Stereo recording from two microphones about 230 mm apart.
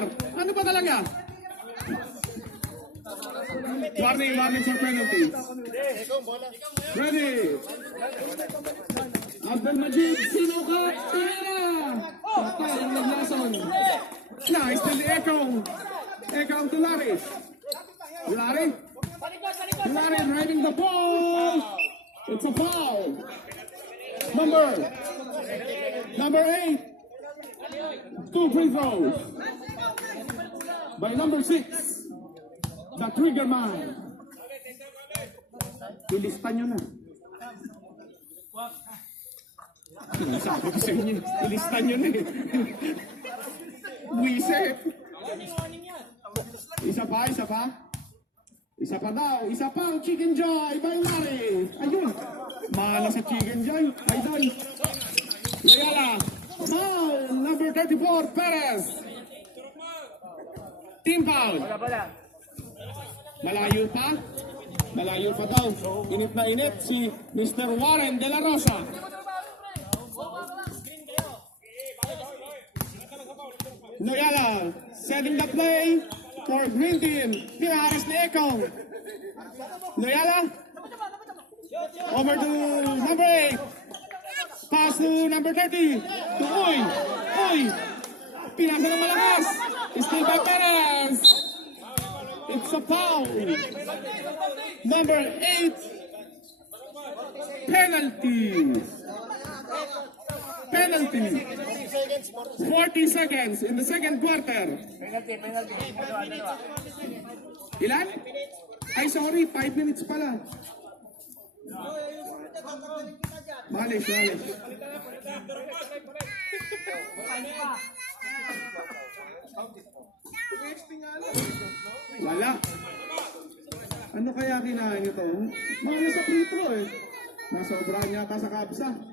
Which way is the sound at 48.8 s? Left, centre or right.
Left.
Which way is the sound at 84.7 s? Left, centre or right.
Left.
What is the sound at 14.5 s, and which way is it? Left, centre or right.
Speech, left.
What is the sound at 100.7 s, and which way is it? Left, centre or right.
A man's voice, left.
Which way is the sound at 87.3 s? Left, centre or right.
Left.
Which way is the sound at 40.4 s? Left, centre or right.
Left.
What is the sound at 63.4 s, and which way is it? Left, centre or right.
Speech, left.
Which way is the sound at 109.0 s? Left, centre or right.
Left.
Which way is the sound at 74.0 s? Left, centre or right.
Left.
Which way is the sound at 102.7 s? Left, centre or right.
Left.